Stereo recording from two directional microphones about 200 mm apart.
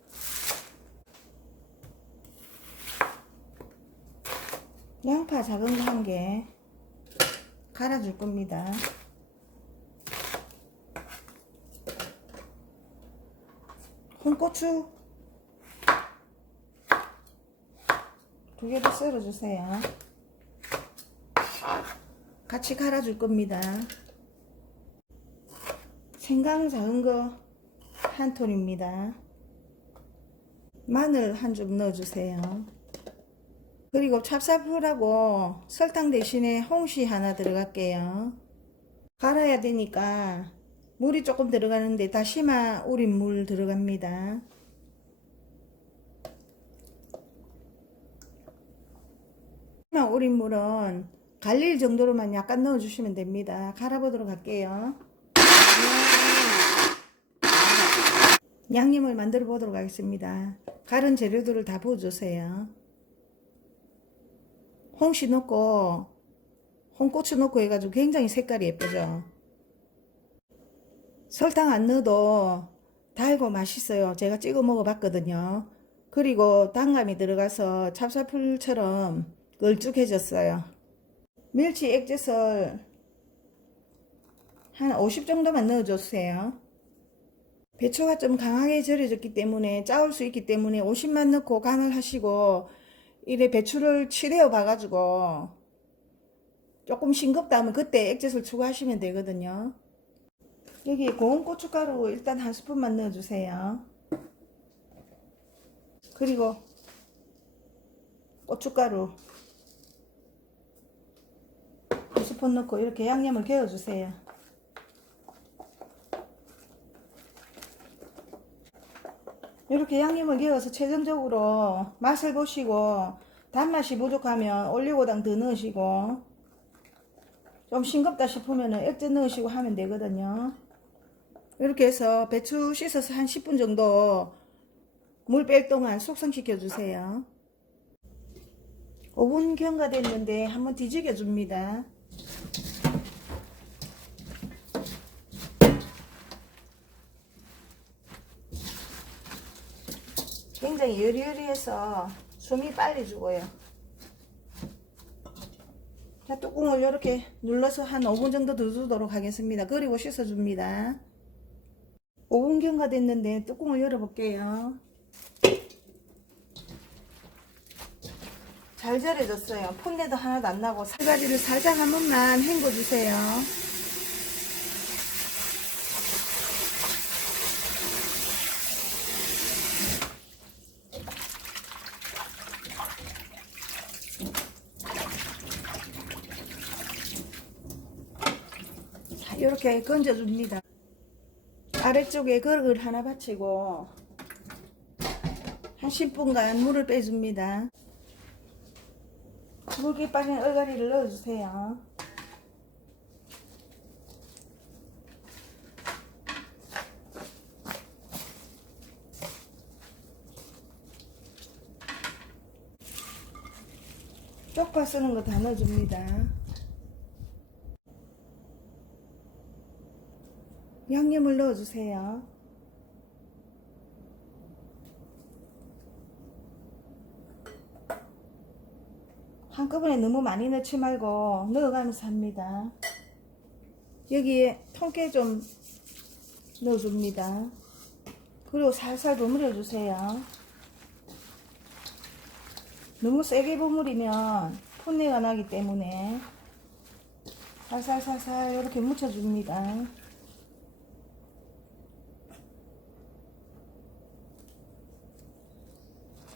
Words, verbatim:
양파 작은 거 한 개 갈아줄 겁니다. 홍고추 두 개 더 썰어주세요. 같이 갈아줄 겁니다. 생강 작은 거 한 톨입니다. 마늘 한 줌 넣어주세요. 그리고 찹쌀풀하고 설탕 대신에 홍시 하나 들어갈게요. 갈아야 되니까 물이 조금 들어가는데 다시마 우린 물 들어갑니다. 다시마 우린 물은 갈릴 정도로만 약간 넣어주시면 됩니다. 갈아보도록 할게요. 양념을 만들어 보도록 하겠습니다. 갈은 재료들을 다 부어주세요. 홍시 넣고 홍고추 넣고 해가지고 굉장히 색깔이 예쁘죠. 설탕 안 넣어도 달고 맛있어요. 제가 찍어 먹어 봤거든요. 그리고 단감이 들어가서 찹쌀풀처럼 걸쭉해졌어요. 멸치 액젓을 한 오십 정도만 넣어주세요. 배추가 좀 강하게 절여졌기 때문에 짜올 수 있기 때문에 오십만 넣고 간을 하시고, 이래 배추를 치대어 봐가지고 조금 싱겁다 하면 그때 액젓을 추가하시면 되거든요. 여기 고운 고춧가루 일단 한 스푼만 넣어주세요. 그리고 고춧가루 두 스푼 넣고 이렇게 양념을 개어주세요. 이렇게 양념을 개어서 최종적으로 맛을 보시고 단맛이 부족하면 올리고당 더 넣으시고, 좀 싱겁다 싶으면 액젓 넣으시고 하면 되거든요. 이렇게 해서 배추 씻어서 한 십 분 정도 물 뺄 동안 숙성시켜 주세요. 오 분 경과됐는데 한번 뒤집어 줍니다. 굉장히 여리여리해서 숨이 빨리 죽어요. 자, 뚜껑을 이렇게 눌러서 한 오 분 정도 더 두도록 하겠습니다. 그리고 씻어줍니다. 오 분 경과됐는데 뚜껑을 열어볼게요. 잘 절여졌어요. 풋내도 하나도 안 나고. 살가지를 살짝 한 번만 헹궈주세요. 이렇게 건져줍니다. 아래쪽에 그릇을 하나 받치고 한 십 분간 물을 빼줍니다. 굵게 빠진 얼갈이를 넣어주세요. 쪽파 쓰는 거 다 넣어줍니다. 양념을 넣어주세요. 한꺼번에 너무 많이 넣지 말고 넣어가면서 합니다. 여기에 통깨 좀 넣어줍니다. 그리고 살살 버무려 주세요. 너무 세게 버무리면 풋내가 나기 때문에 살살살살 이렇게 묻혀줍니다.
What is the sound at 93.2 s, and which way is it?
Speech, 35° left (ahead or behind).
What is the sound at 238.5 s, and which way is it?
A woman's voice, 35° left (ahead or behind).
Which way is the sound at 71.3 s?
40° left (ahead or behind).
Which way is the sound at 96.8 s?
35° left (ahead or behind).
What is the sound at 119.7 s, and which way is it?
A woman's voice, 30° left (ahead or behind).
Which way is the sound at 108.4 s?
35° left (ahead or behind).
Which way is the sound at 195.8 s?
40° left (ahead or behind).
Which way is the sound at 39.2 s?
50° left (ahead or behind).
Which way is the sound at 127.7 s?
30° left (ahead or behind).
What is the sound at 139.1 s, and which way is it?
A woman's voice, 35° left (ahead or behind).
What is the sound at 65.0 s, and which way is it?
Speech, 45° left (ahead or behind).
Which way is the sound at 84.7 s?
40° left (ahead or behind).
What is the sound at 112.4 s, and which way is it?
Speech, 25° left (ahead or behind).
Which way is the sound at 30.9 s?
45° left (ahead or behind).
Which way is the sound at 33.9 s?
50° left (ahead or behind).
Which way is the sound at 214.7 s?
35° left (ahead or behind).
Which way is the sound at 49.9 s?
45° left (ahead or behind).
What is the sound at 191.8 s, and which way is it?
A woman's voice, 35° left (ahead or behind).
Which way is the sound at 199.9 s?
30° left (ahead or behind).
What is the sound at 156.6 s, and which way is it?
A woman's voice, 25° left (ahead or behind).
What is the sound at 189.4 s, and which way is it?
A woman's voice, 40° left (ahead or behind).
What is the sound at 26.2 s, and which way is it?
A woman's voice, 50° left (ahead or behind).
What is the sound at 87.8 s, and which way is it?
A woman's voice, 45° left (ahead or behind).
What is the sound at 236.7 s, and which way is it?
Speech, 45° left (ahead or behind).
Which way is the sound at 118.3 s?
Centre (ahead or behind).